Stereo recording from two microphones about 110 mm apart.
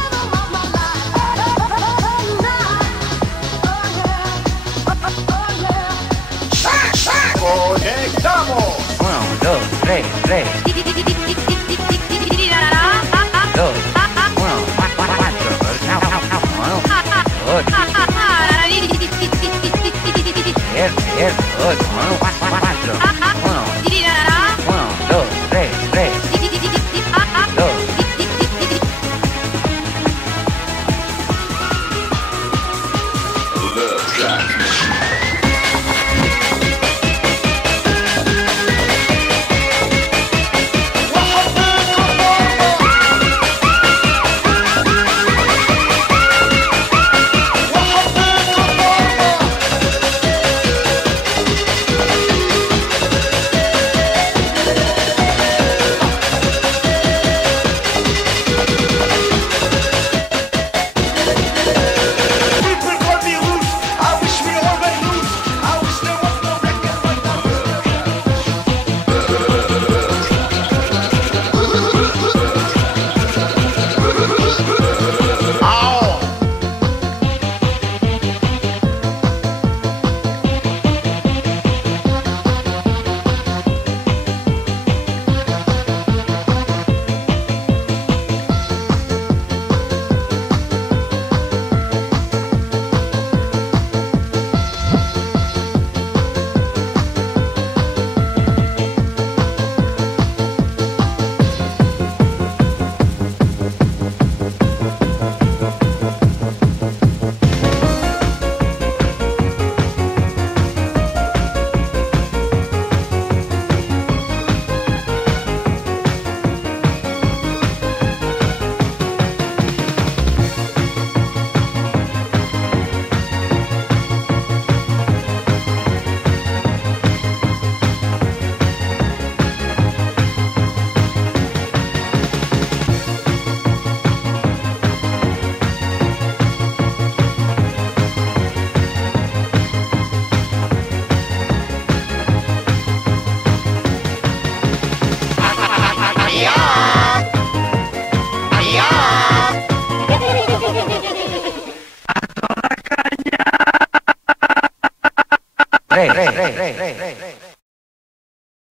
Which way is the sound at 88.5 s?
30° right (ahead or behind).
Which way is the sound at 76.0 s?
35° right (ahead or behind).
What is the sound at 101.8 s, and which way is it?
Music, 10° left (ahead or behind).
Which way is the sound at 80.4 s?
70° left (ahead or behind).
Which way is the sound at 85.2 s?
35° right (ahead or behind).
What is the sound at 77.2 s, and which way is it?
Music, 65° left (ahead or behind).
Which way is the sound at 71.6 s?
45° left (ahead or behind).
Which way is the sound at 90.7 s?
35° right (ahead or behind).